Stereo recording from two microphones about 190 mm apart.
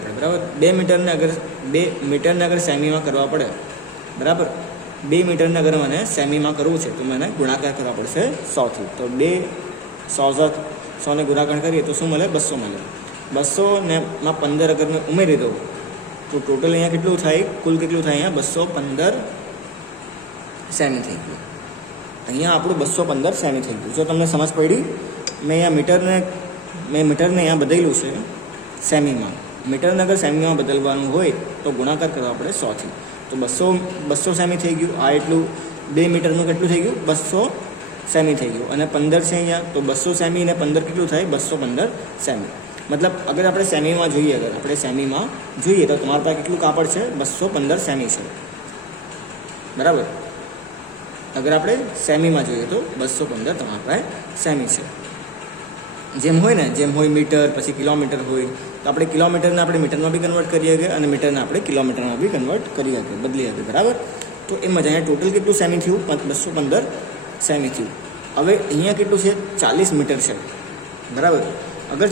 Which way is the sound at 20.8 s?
65° right (ahead or behind).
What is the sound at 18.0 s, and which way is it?
A man's voice, 55° right (ahead or behind).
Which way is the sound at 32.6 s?
45° right (ahead or behind).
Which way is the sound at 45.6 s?
40° right (ahead or behind).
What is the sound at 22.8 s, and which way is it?
A man's voice, 30° right (ahead or behind).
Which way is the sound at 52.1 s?
50° right (ahead or behind).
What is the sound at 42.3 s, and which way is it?
A man's voice, 50° right (ahead or behind).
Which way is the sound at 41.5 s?
60° right (ahead or behind).